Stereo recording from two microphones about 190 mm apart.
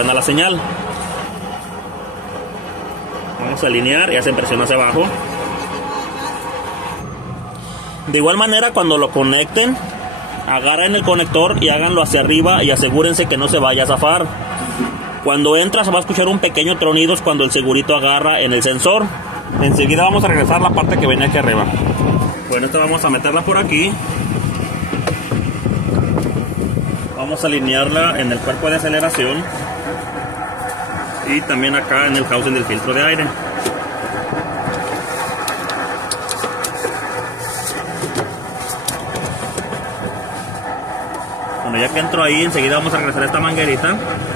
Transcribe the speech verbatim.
A la señal vamos a alinear, ya se presionó hacia abajo. De igual manera, cuando lo conecten, agarren el conector y háganlo hacia arriba y asegúrense que no se vaya a zafar. Cuando entra se va a escuchar un pequeño tronido cuando el segurito agarra en el sensor. Enseguida vamos a regresar a la parte que venía aquí arriba. Bueno, esta vamos a meterla por aquí. Vamos a alinearla en el cuerpo de aceleración y también acá en el housing del filtro de aire. Bueno, ya que entro ahí, enseguida vamos a regresar a esta manguerita.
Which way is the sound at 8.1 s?
25° right (ahead or behind).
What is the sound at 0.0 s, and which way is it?
Speech, 40° right (ahead or behind).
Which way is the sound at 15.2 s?
25° right (ahead or behind).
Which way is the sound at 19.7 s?
35° left (ahead or behind).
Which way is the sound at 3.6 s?
45° right (ahead or behind).